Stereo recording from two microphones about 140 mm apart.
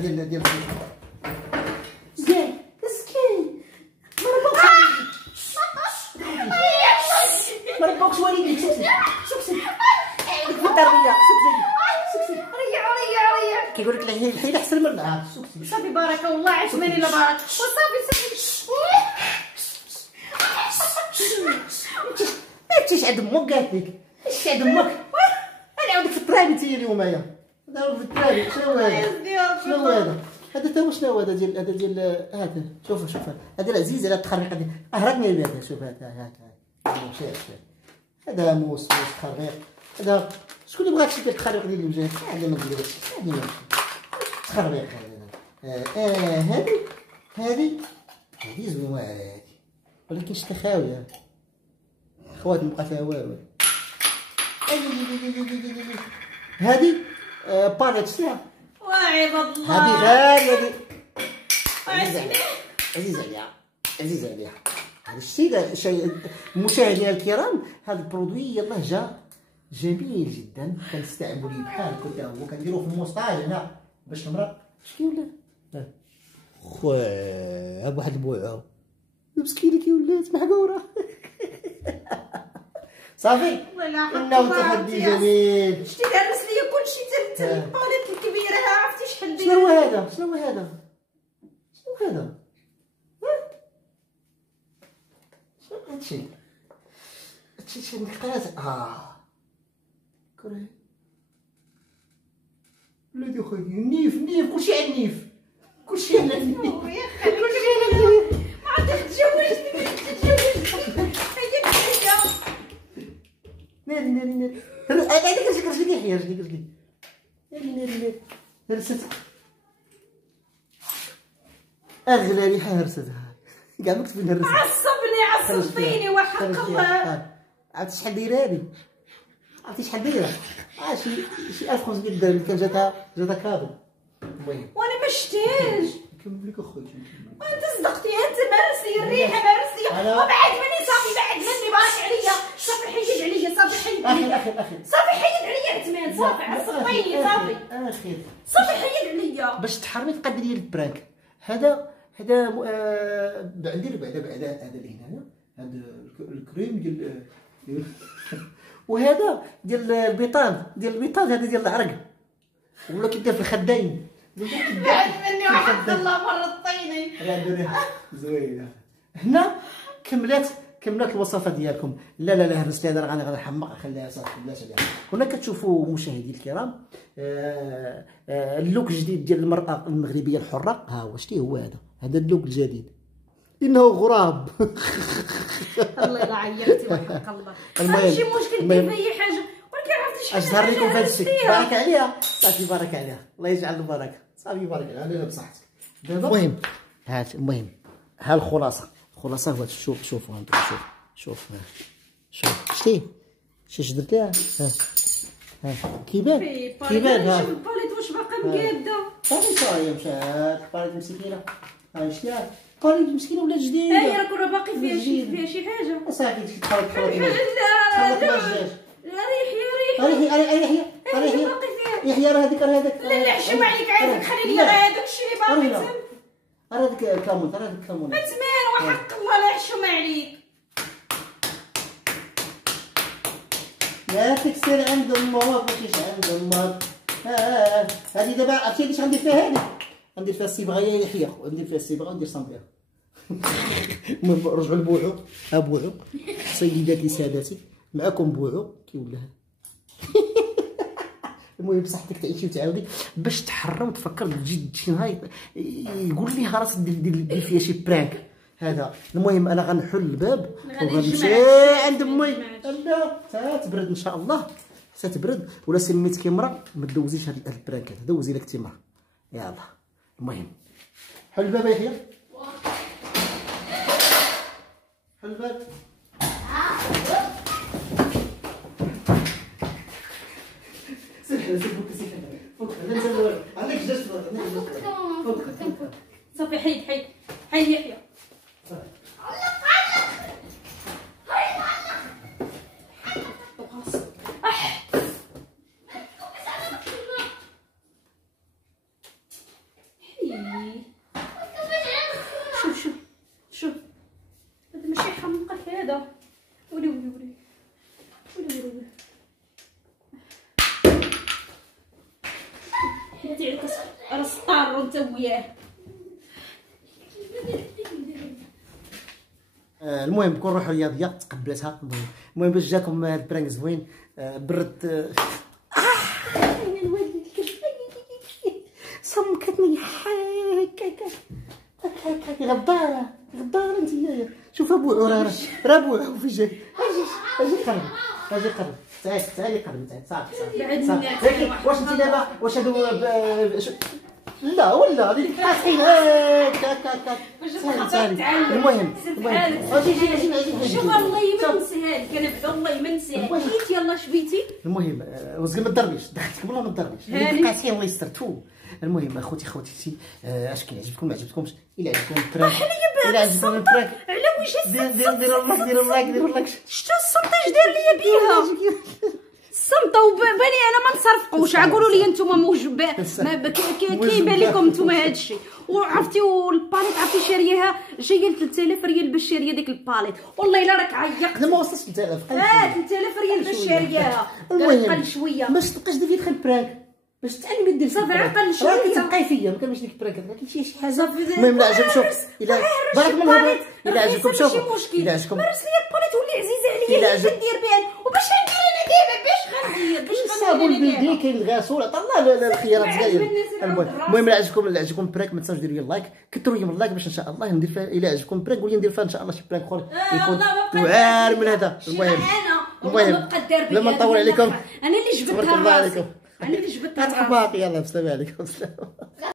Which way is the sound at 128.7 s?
45° right (ahead or behind).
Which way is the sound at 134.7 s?
20° right (ahead or behind).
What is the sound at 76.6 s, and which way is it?
Speech, 45° left (ahead or behind).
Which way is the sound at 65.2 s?
20° left (ahead or behind).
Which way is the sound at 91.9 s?
5° left (ahead or behind).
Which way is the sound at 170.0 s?
5° left (ahead or behind).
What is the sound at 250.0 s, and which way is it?
Laughter, 40° left (ahead or behind).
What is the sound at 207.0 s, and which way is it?
Speech, 50° left (ahead or behind).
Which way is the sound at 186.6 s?
30° left (ahead or behind).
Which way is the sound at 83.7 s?
20° right (ahead or behind).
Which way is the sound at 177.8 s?
15° left (ahead or behind).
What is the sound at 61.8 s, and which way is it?
Speech, 10° right (ahead or behind).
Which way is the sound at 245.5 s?
70° left (ahead or behind).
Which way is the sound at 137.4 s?
30° right (ahead or behind).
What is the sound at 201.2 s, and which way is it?
Speech, 55° left (ahead or behind).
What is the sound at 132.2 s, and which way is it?
A woman's voice, 25° left (ahead or behind).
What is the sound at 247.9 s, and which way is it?
Speech, 35° left (ahead or behind).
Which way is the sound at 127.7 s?
25° left (ahead or behind).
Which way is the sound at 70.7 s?
15° right (ahead or behind).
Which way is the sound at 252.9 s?
5° left (ahead or behind).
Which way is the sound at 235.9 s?
5° left (ahead or behind).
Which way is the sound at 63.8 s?
10° right (ahead or behind).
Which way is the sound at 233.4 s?
5° left (ahead or behind).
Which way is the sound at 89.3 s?
20° left (ahead or behind).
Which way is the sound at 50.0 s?
35° left (ahead or behind).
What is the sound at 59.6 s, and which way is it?
Speech, 30° left (ahead or behind).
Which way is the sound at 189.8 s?
15° right (ahead or behind).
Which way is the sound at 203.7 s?
50° left (ahead or behind).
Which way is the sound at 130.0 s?
55° right (ahead or behind).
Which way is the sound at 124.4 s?
20° right (ahead or behind).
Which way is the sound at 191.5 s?
15° left (ahead or behind).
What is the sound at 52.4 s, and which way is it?
Speech, 25° left (ahead or behind).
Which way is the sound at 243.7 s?
50° left (ahead or behind).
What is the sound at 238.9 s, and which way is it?
Speech, 20° left (ahead or behind).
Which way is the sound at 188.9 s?
10° right (ahead or behind).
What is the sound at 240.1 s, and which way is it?
Speech, 40° left (ahead or behind).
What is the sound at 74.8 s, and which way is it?
Speech, 10° left (ahead or behind).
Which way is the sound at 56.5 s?
25° left (ahead or behind).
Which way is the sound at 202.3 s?
35° left (ahead or behind).